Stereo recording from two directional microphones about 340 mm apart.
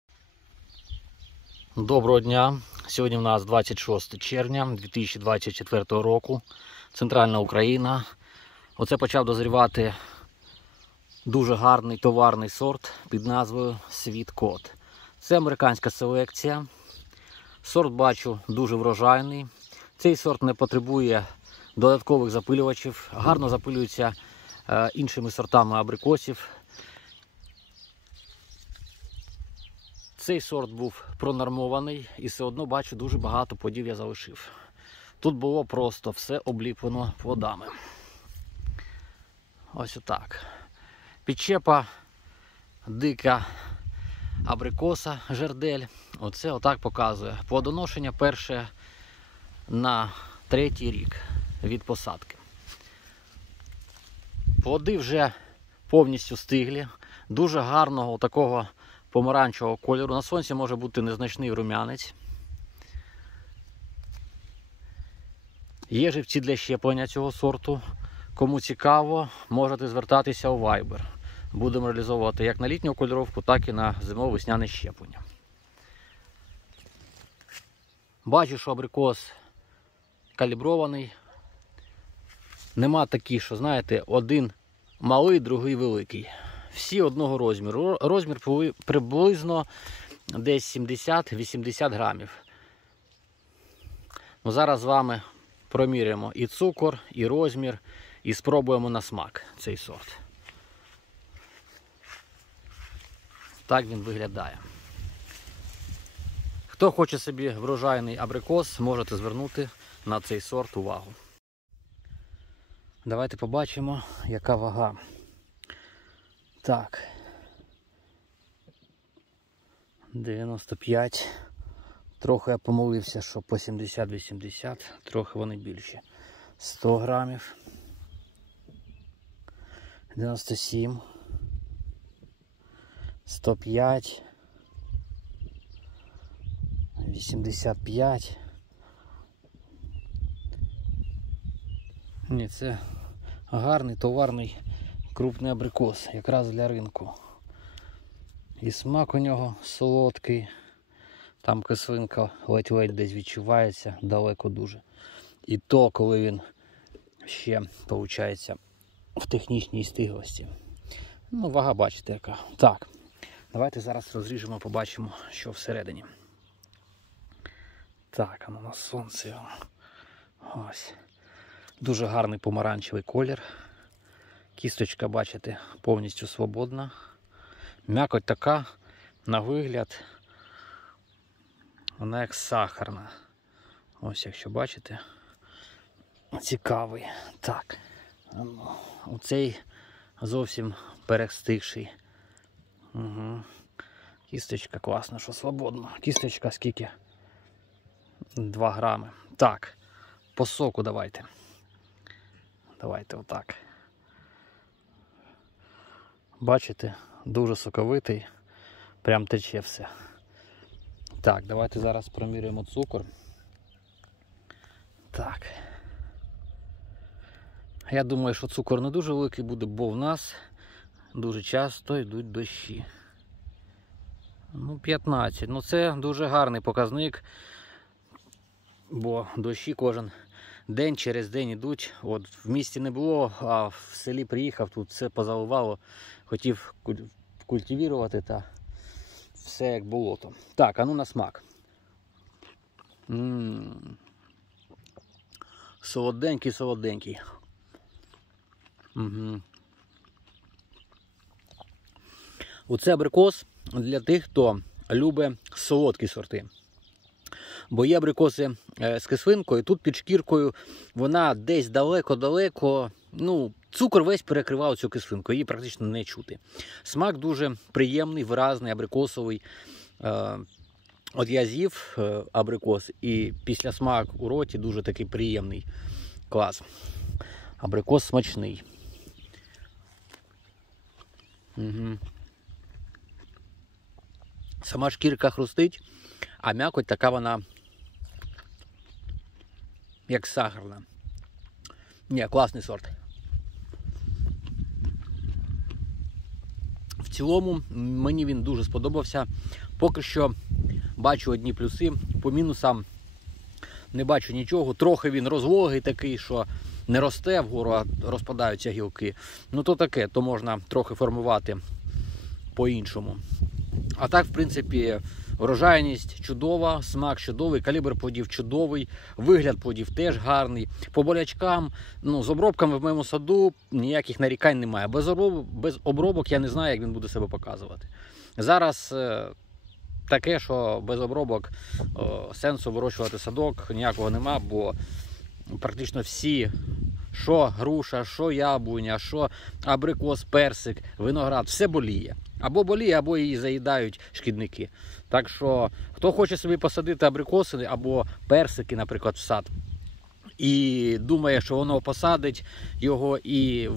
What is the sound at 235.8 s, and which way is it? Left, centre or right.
Speech, centre.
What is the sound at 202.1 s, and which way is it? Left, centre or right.
Whispering, centre.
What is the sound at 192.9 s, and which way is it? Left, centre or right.
Speech, centre.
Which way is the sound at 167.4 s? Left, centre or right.
Centre.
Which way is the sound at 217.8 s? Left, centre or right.
Centre.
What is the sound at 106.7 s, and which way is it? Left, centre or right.
Speech, centre.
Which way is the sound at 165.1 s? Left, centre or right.
Centre.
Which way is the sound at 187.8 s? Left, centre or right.
Centre.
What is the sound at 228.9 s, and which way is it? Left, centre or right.
Speech, centre.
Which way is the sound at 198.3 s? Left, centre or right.
Centre.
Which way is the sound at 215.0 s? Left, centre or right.
Centre.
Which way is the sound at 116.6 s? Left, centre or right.
Centre.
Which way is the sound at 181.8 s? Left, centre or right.
Centre.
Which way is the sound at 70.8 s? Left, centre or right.
Centre.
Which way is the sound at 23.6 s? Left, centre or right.
Centre.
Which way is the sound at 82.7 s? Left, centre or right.
Centre.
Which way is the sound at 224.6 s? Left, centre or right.
Centre.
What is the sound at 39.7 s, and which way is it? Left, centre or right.
Speech, centre.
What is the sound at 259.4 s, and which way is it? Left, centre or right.
Speech, centre.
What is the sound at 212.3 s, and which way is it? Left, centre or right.
Speech, centre.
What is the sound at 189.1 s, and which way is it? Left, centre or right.
Speech, centre.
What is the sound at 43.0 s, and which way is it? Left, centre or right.
Speech, centre.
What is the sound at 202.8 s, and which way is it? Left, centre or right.
Speech, centre.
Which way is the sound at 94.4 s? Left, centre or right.
Centre.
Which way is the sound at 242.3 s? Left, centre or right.
Centre.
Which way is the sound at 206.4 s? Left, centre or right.
Centre.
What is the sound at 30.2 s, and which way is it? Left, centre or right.
Speech, centre.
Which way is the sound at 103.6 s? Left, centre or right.
Centre.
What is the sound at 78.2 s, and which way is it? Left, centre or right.
Speech, centre.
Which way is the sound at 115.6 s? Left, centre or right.
Centre.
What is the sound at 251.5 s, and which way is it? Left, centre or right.
Speech, centre.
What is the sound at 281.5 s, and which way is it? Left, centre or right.
Speech, centre.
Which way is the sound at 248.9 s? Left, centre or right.
Centre.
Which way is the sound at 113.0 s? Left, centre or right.
Centre.